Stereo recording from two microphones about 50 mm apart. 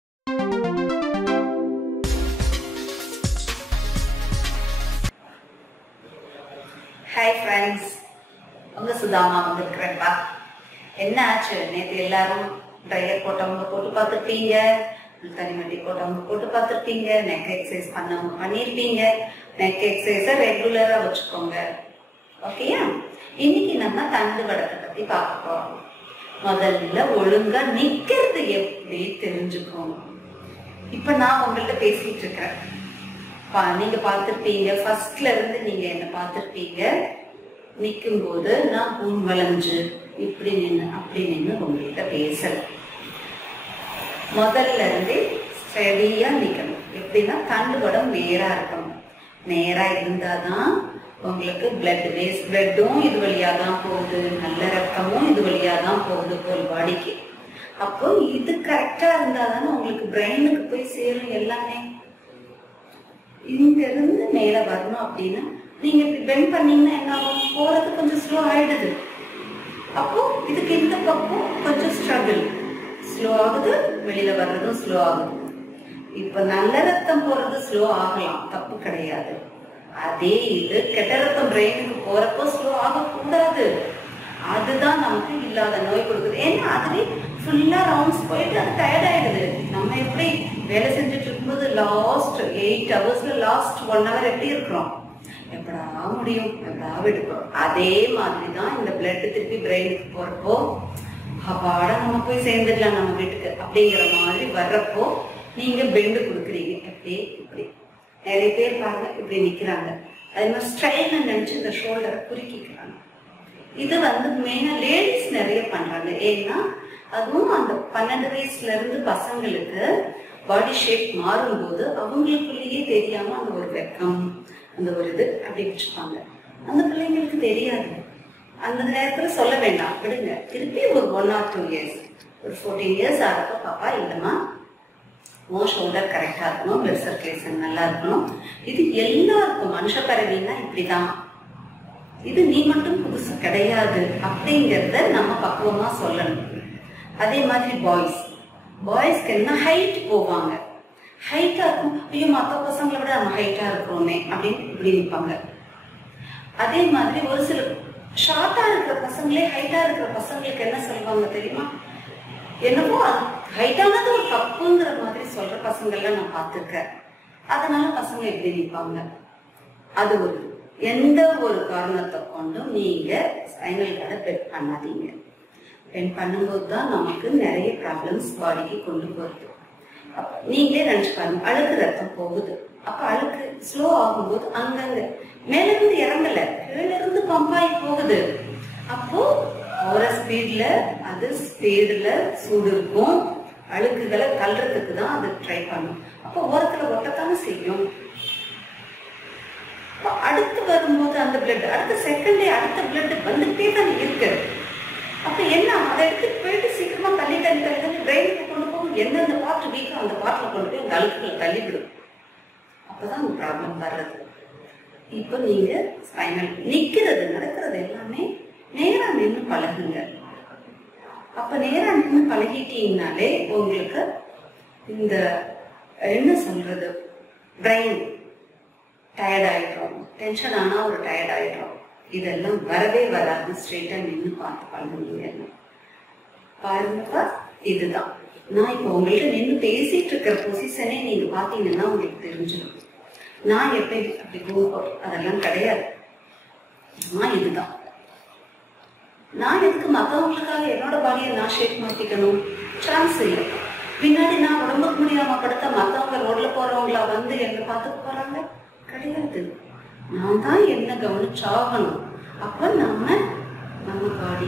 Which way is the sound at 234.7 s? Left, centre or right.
Centre.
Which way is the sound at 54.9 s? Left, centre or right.
Centre.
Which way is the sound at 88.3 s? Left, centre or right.
Centre.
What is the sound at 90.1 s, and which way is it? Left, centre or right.
A man's voice, centre.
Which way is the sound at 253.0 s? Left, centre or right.
Centre.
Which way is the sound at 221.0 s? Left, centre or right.
Centre.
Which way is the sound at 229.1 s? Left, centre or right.
Centre.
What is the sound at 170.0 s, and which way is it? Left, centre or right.
A woman's voice, centre.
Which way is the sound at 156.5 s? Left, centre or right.
Centre.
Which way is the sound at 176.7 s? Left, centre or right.
Centre.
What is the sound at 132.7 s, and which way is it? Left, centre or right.
A woman's voice, centre.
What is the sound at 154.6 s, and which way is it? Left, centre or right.
A woman's voice, centre.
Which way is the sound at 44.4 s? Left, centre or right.
Centre.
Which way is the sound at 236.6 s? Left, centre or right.
Centre.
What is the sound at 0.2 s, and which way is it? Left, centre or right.
Music, centre.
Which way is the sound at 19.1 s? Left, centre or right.
Centre.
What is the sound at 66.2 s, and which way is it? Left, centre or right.
A woman's voice, centre.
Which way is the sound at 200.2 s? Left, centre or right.
Centre.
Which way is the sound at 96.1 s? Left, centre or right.
Centre.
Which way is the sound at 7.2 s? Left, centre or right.
Centre.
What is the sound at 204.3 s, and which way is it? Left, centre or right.
A man's voice, right.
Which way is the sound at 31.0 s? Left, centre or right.
Centre.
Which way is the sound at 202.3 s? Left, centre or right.
Centre.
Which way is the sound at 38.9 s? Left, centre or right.
Centre.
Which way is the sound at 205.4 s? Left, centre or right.
Centre.